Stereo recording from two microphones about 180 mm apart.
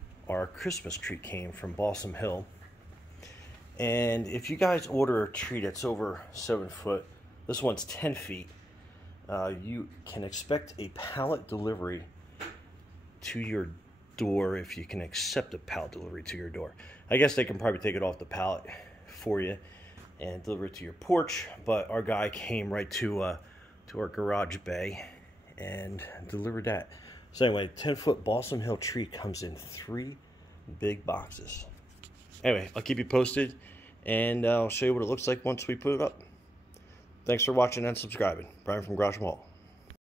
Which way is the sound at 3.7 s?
20° left (ahead or behind).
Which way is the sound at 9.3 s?
20° left (ahead or behind).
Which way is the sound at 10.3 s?
40° left (ahead or behind).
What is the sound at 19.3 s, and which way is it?
Speech, 10° left (ahead or behind).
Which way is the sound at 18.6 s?
5° left (ahead or behind).